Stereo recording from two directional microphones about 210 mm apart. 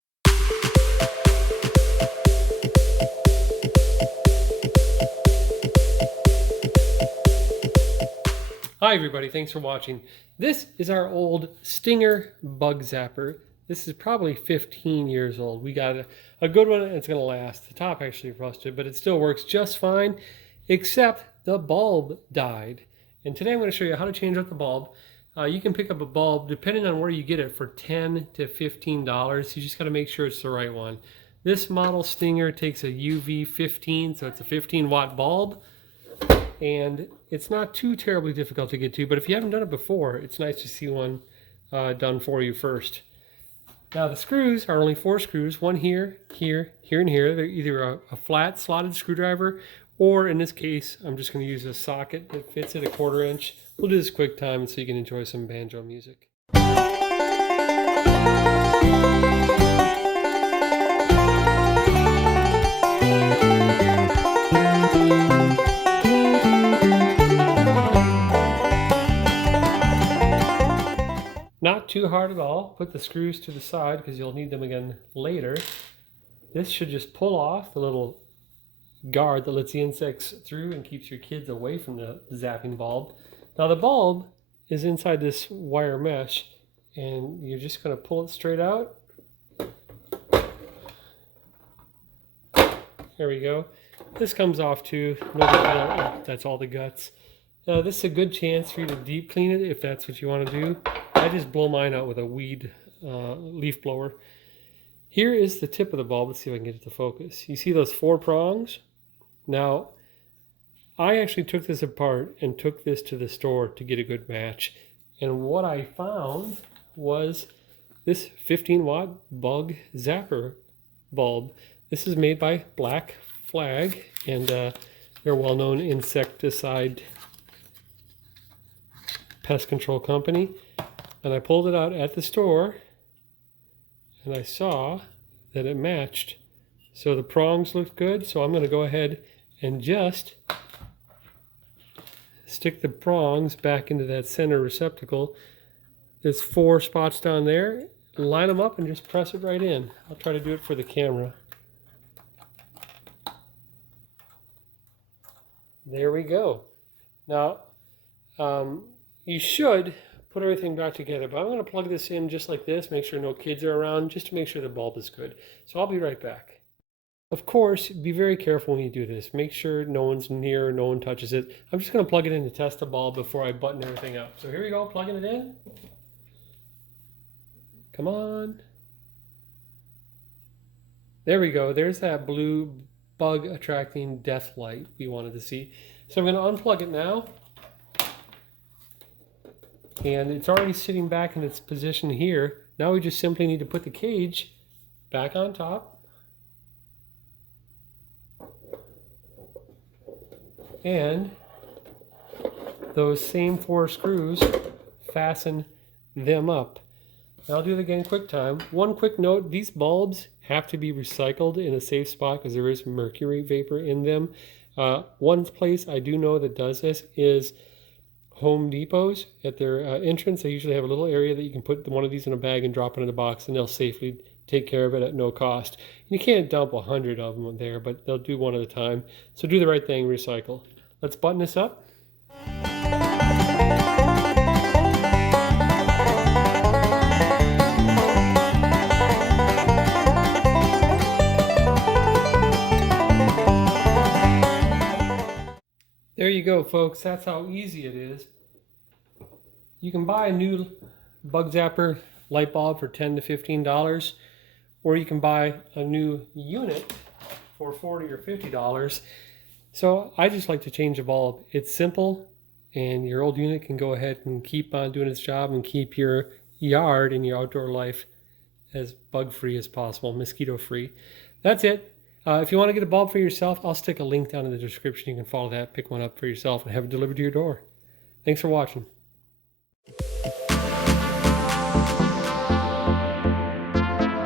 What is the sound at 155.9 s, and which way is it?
Speech, 35° right (ahead or behind).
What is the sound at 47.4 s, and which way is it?
Speech, 40° right (ahead or behind).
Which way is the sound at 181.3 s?
20° right (ahead or behind).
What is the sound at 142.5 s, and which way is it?
Speech, 30° right (ahead or behind).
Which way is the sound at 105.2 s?
35° right (ahead or behind).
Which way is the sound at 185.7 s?
35° right (ahead or behind).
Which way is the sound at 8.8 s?
5° right (ahead or behind).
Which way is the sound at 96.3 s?
40° right (ahead or behind).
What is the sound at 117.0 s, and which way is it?
Speech, 35° right (ahead or behind).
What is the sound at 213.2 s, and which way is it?
Speech, 35° right (ahead or behind).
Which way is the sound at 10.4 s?
30° right (ahead or behind).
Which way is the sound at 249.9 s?
35° right (ahead or behind).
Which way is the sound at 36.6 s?
45° right (ahead or behind).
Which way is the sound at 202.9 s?
25° right (ahead or behind).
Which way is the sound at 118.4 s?
35° right (ahead or behind).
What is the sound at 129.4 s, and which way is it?
Speech, 35° right (ahead or behind).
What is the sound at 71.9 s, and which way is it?
Speech, 35° right (ahead or behind).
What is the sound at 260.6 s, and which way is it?
Speech, 30° right (ahead or behind).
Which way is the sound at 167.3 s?
25° right (ahead or behind).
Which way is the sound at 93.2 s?
40° right (ahead or behind).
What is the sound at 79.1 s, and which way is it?
Speech, 35° right (ahead or behind).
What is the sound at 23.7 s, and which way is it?
Speech, 45° right (ahead or behind).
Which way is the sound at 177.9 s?
15° right (ahead or behind).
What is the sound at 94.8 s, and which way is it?
Dishes, 35° right (ahead or behind).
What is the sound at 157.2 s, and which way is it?
Speech, 15° right (ahead or behind).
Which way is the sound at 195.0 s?
40° right (ahead or behind).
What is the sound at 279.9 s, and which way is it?
Music, centre (ahead or behind).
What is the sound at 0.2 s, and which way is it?
Music, centre (ahead or behind).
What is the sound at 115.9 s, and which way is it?
Speech, 10° right (ahead or behind).